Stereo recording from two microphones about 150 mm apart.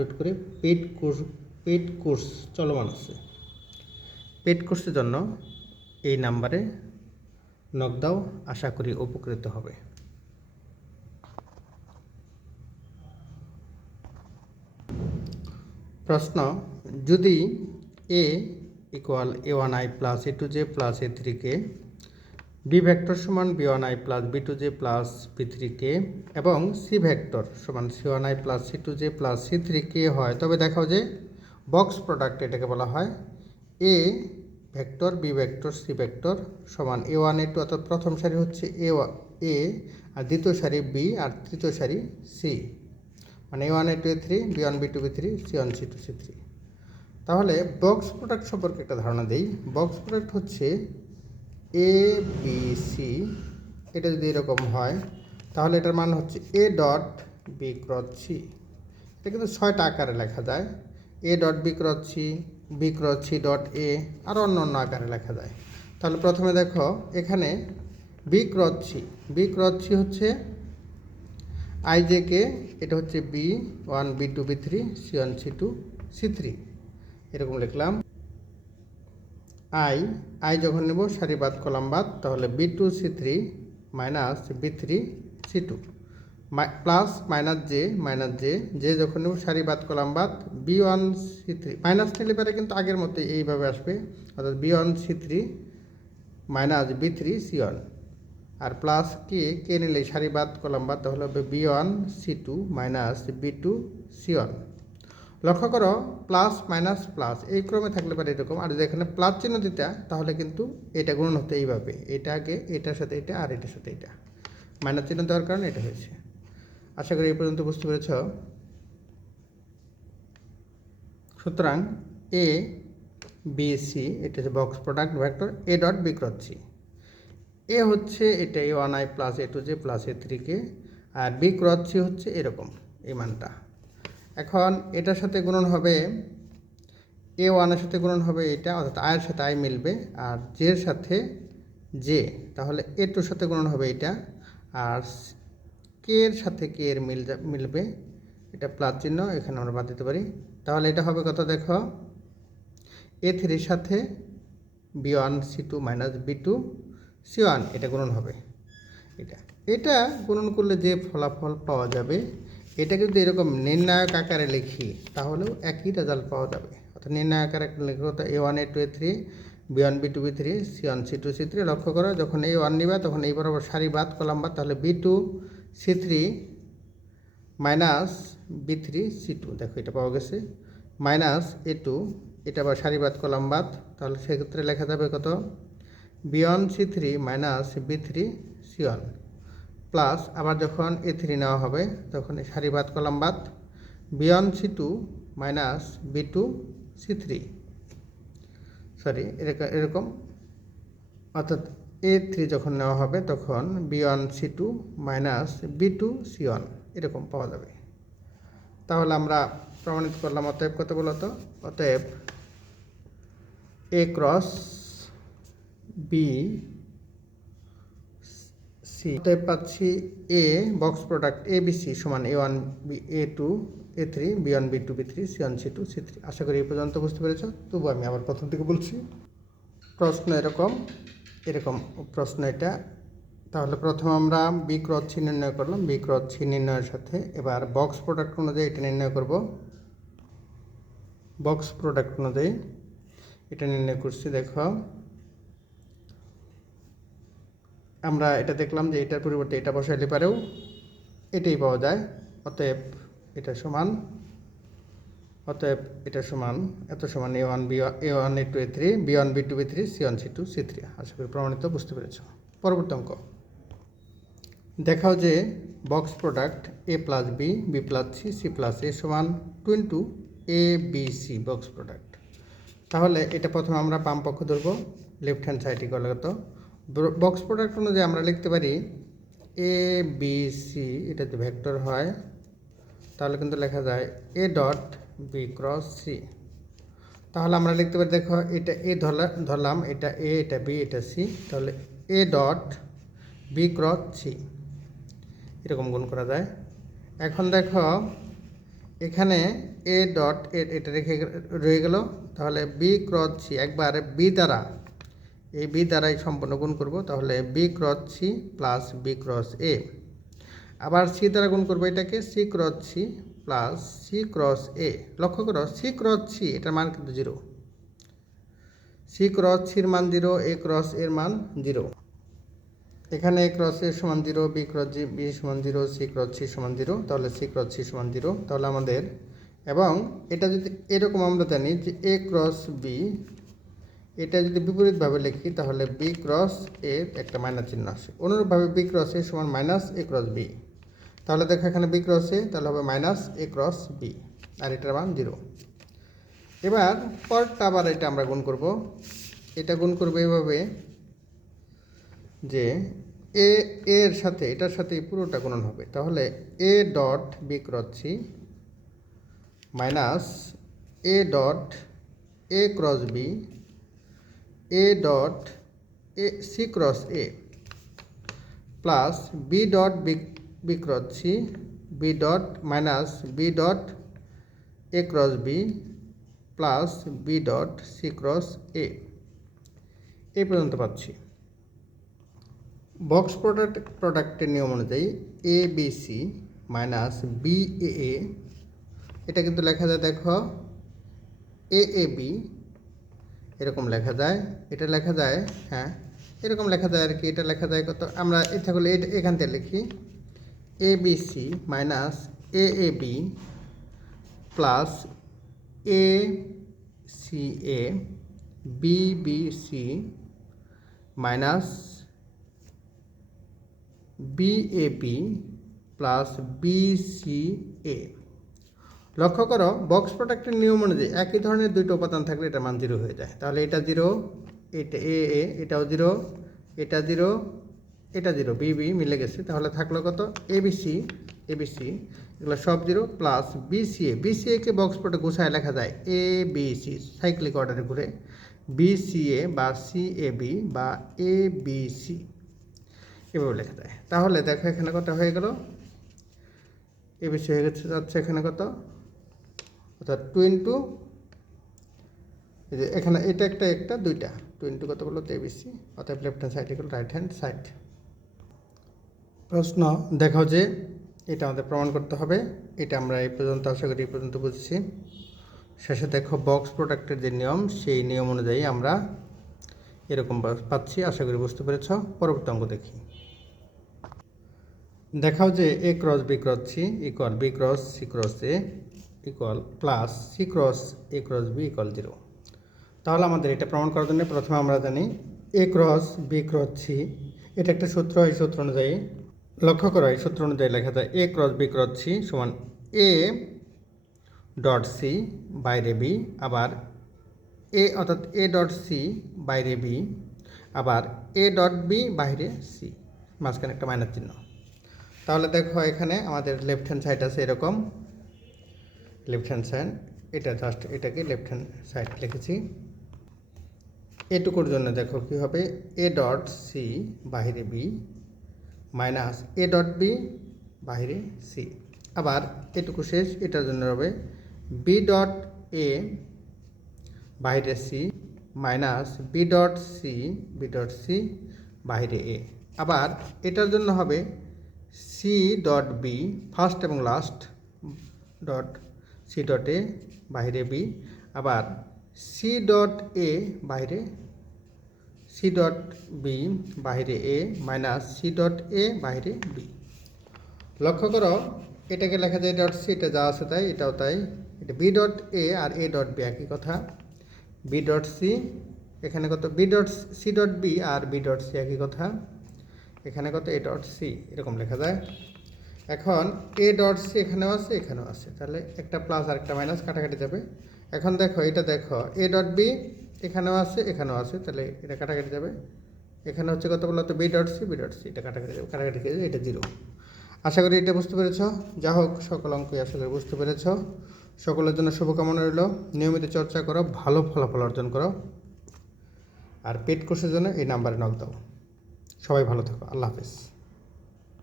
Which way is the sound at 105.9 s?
20° left (ahead or behind).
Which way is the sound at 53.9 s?
25° left (ahead or behind).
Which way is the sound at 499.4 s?
15° left (ahead or behind).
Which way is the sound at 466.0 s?
10° left (ahead or behind).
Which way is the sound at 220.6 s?
20° left (ahead or behind).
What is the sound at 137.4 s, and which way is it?
A man's voice, 15° left (ahead or behind).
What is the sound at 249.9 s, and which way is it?
A man's voice, 15° left (ahead or behind).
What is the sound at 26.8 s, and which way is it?
A man's voice, 15° left (ahead or behind).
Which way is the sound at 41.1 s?
20° left (ahead or behind).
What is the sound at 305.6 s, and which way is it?
A man's voice, 10° left (ahead or behind).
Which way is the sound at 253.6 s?
20° left (ahead or behind).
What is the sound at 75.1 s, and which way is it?
A man's voice, 15° left (ahead or behind).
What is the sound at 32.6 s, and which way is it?
A man's voice, 15° left (ahead or behind).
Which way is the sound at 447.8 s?
20° left (ahead or behind).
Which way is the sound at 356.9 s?
10° left (ahead or behind).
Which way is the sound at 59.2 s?
20° left (ahead or behind).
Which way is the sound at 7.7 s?
35° left (ahead or behind).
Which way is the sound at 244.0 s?
25° left (ahead or behind).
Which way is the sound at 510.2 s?
20° left (ahead or behind).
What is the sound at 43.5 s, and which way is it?
Speech, 20° left (ahead or behind).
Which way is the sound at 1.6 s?
40° left (ahead or behind).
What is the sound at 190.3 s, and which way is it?
A man's voice, 15° left (ahead or behind).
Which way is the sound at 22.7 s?
10° left (ahead or behind).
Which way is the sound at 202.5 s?
20° left (ahead or behind).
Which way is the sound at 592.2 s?
25° left (ahead or behind).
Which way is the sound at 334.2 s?
20° left (ahead or behind).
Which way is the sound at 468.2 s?
15° left (ahead or behind).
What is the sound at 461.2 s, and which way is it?
Speech, 20° left (ahead or behind).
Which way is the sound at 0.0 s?
35° left (ahead or behind).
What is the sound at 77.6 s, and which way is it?
Speech, 30° left (ahead or behind).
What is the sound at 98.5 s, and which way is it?
A man's voice, 20° left (ahead or behind).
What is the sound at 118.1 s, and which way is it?
Speech, 25° left (ahead or behind).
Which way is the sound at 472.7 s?
60° left (ahead or behind).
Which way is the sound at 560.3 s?
15° left (ahead or behind).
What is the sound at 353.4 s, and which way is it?
Speech, 15° left (ahead or behind).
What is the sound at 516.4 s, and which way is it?
Speech, 60° left (ahead or behind).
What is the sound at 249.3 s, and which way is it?
Speech, 30° left (ahead or behind).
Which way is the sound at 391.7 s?
20° left (ahead or behind).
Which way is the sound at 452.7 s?
20° left (ahead or behind).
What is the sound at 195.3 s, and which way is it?
Speech, 15° left (ahead or behind).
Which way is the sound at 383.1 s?
30° left (ahead or behind).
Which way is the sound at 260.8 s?
25° left (ahead or behind).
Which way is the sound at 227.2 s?
15° left (ahead or behind).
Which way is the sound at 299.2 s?
10° left (ahead or behind).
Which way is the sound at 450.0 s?
20° left (ahead or behind).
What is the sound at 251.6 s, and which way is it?
A man's voice, 15° left (ahead or behind).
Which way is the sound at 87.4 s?
15° left (ahead or behind).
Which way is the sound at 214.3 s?
55° left (ahead or behind).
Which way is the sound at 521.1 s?
50° left (ahead or behind).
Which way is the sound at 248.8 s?
15° left (ahead or behind).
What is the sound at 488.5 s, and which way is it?
A man's voice, 30° left (ahead or behind).